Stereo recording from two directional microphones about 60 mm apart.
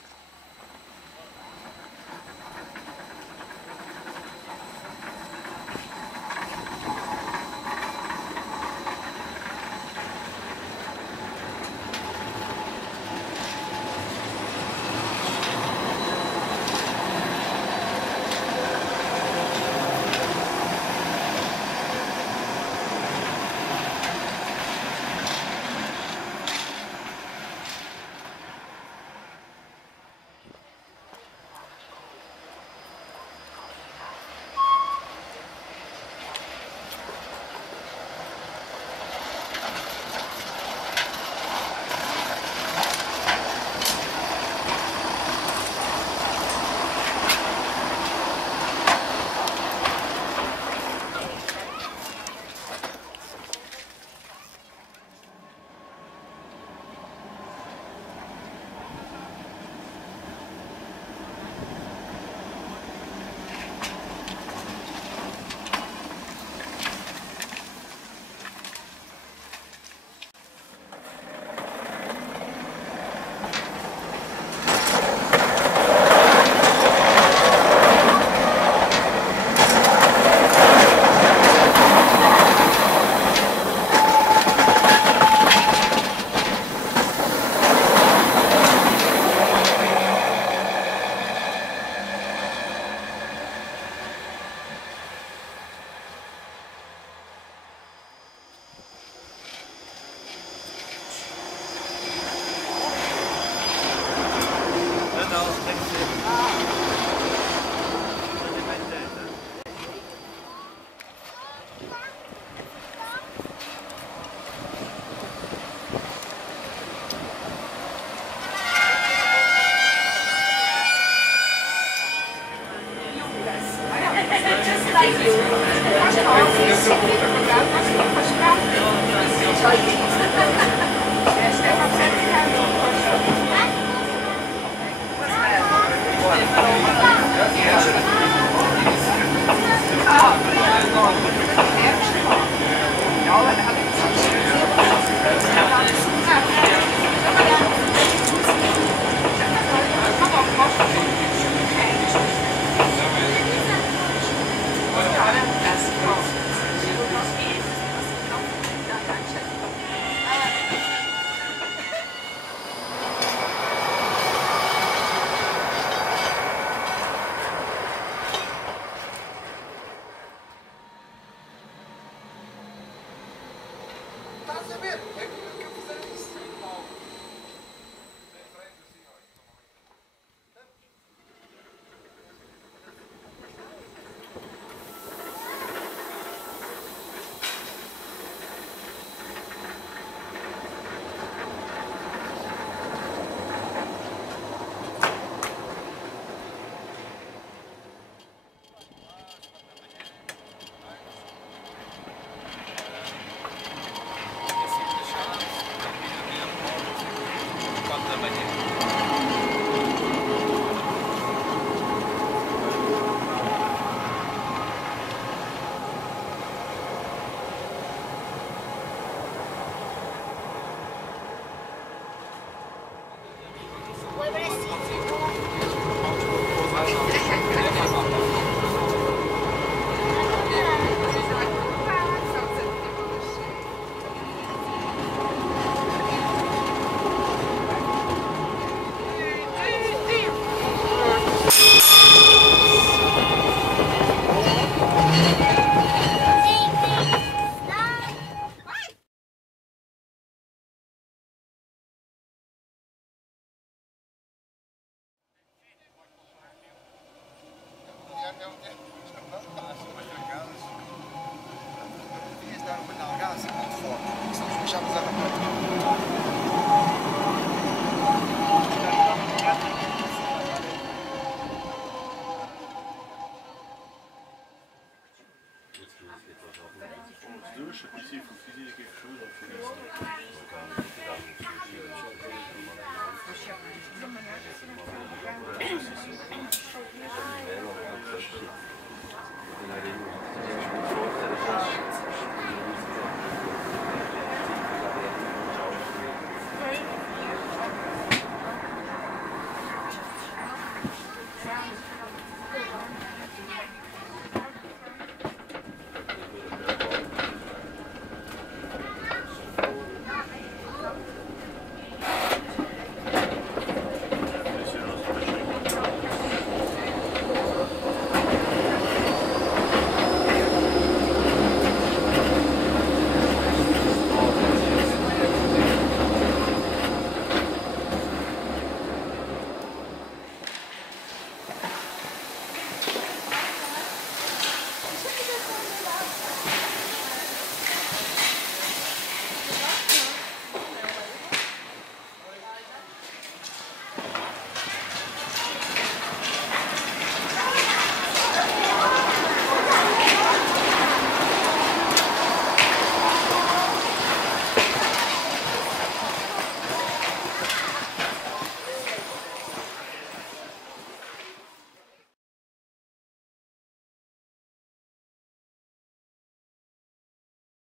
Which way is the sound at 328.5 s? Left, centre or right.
Centre.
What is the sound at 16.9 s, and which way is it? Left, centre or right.
Vehicle, left.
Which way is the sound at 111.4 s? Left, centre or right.
Left.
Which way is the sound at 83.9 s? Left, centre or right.
Right.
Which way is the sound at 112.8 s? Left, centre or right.
Left.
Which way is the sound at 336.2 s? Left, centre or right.
Centre.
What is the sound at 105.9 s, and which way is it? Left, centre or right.
Train, centre.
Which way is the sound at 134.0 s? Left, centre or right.
Left.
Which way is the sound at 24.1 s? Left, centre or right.
Centre.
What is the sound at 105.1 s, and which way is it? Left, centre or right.
Vehicle, centre.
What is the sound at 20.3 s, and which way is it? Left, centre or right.
Vehicle, left.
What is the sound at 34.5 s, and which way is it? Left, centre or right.
Owl, centre.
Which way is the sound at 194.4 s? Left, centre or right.
Centre.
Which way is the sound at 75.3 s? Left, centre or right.
Right.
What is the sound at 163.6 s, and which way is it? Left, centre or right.
Train, centre.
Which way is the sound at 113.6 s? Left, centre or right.
Left.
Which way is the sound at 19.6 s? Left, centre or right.
Left.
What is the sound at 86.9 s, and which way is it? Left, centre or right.
Train, right.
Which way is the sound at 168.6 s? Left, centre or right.
Right.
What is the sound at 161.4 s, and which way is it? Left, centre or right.
Train, centre.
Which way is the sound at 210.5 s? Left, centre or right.
Centre.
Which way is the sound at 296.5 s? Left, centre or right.
Centre.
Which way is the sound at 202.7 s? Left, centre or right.
Centre.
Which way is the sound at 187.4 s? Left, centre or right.
Left.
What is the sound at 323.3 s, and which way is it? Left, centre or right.
Vehicle, left.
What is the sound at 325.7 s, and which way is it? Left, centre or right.
Train, right.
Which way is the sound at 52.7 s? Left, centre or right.
Centre.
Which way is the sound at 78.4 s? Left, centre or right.
Centre.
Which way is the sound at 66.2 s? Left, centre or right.
Centre.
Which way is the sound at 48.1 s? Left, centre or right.
Centre.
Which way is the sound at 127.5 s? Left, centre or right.
Left.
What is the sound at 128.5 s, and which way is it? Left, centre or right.
Vehicle, centre.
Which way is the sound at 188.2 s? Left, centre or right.
Centre.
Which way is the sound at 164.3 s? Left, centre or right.
Centre.